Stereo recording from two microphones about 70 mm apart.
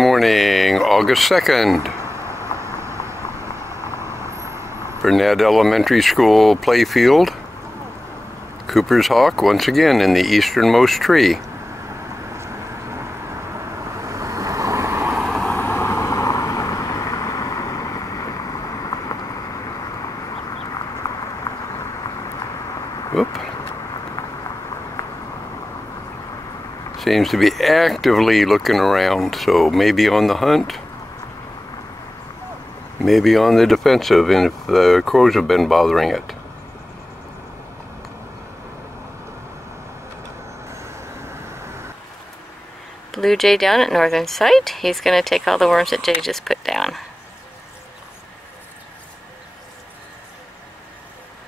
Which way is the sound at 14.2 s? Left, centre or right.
Right.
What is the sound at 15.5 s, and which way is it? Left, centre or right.
Vehicle, left.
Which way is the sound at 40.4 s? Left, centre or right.
Right.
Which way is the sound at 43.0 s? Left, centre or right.
Centre.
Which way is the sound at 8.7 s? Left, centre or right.
Centre.